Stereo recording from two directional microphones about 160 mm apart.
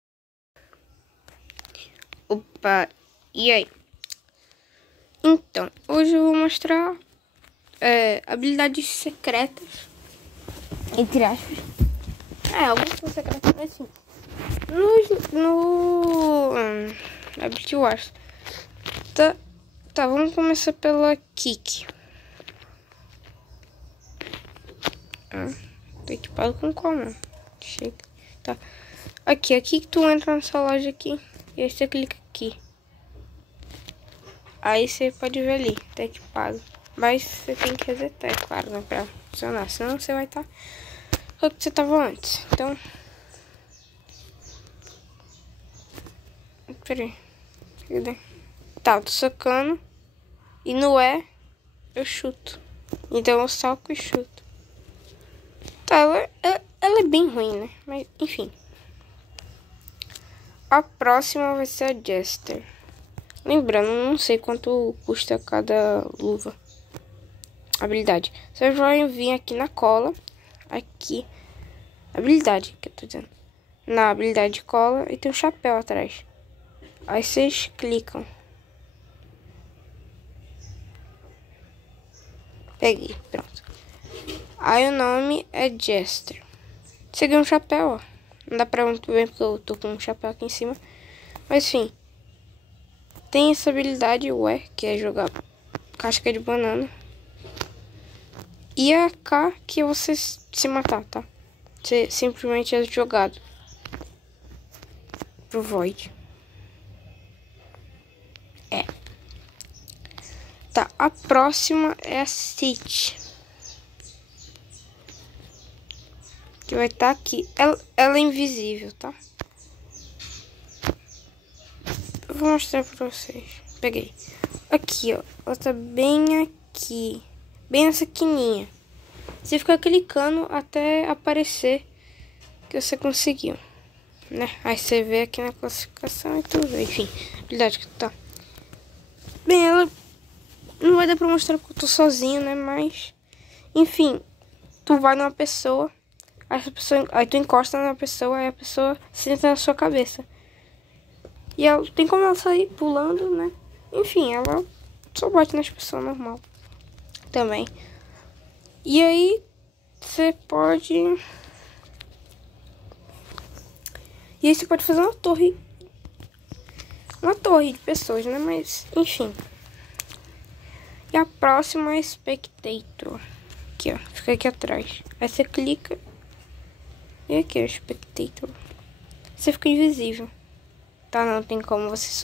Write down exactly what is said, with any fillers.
Opa, e aí? Então, hoje eu vou mostrar é, habilidades secretas, entre aspas. É, algumas são secretas assim. No... no Ability Wars. Tá, tá, vamos começar pela Kick. Ah, tô equipado com qual, mano? Chega. Tá. Aqui, aqui que tu entra nessa loja aqui. E aí você clica aqui. Aí você pode ver ali, tá equipado. Mas você tem que resetar, é claro, né, pra funcionar. Senão você vai estar o que você tava antes. Então. Pera aí. Tá, eu tô socando. E no E, eu chuto. Então eu soco e chuto. Tá, ela, ela, ela é bem ruim, né? Mas, enfim. A próxima vai ser a Jester. Lembrando, não sei quanto custa cada luva. Habilidade. Você vai vir aqui na cola. Aqui. Habilidade, que eu tô dizendo. Na habilidade de cola. E tem um chapéu atrás. Aí vocês clicam. Peguei, pronto. Aí o nome é Jester. Segui um chapéu, ó. Não dá pra muito bem porque eu tô com um chapéu aqui em cima. Mas enfim. Tem essa habilidade, ué, que é jogar casca de banana. E a K, que é você se matar, tá? Você simplesmente é jogado pro Void. É. Tá, a próxima é a City. Que vai estar tá aqui. Ela, ela é invisível, tá? Eu vou mostrar pra vocês. Peguei. Aqui, ó. Ela tá bem aqui. Bem nessa quininha. Você fica clicando até aparecer que você conseguiu, né? Aí você vê aqui na classificação e tudo. Enfim, habilidade que tá. Bem, ela não vai dar pra mostrar porque eu tô sozinho, né? Mas, enfim, tu vai numa pessoa. Aí, essa pessoa, aí tu encosta na pessoa, aí a pessoa senta na sua cabeça. E ela tem como ela sair pulando, né? Enfim, ela só bate nas pessoas normal. Também. E aí, você pode... E aí você pode fazer uma torre. Uma torre de pessoas, né? Mas, enfim. E a próxima é Spectator. Aqui, ó. Fica aqui atrás. Aí você clica. E aqui, ó, Spectator. Você fica invisível. Tá, não tem como você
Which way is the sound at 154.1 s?
5° left (ahead or behind).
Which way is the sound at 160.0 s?
5° left (ahead or behind).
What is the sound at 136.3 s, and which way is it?
Speech, 20° left (ahead or behind).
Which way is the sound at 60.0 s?
Centre (ahead or behind).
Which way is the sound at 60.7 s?
Centre (ahead or behind).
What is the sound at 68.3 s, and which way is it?
A woman's voice, 5° left (ahead or behind).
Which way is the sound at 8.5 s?
Centre (ahead or behind).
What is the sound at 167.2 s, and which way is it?
Speech, 15° left (ahead or behind).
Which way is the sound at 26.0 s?
Centre (ahead or behind).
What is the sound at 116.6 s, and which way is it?
Speech, 10° left (ahead or behind).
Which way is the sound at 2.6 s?
5° right (ahead or behind).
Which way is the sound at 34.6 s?
Centre (ahead or behind).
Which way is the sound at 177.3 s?
5° left (ahead or behind).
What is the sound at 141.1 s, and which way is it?
Speech, 20° left (ahead or behind).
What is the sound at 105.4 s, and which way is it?
Speech, 5° left (ahead or behind).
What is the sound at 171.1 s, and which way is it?
Speech, 5° left (ahead or behind).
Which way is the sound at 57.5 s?
5° right (ahead or behind).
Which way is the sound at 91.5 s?
Centre (ahead or behind).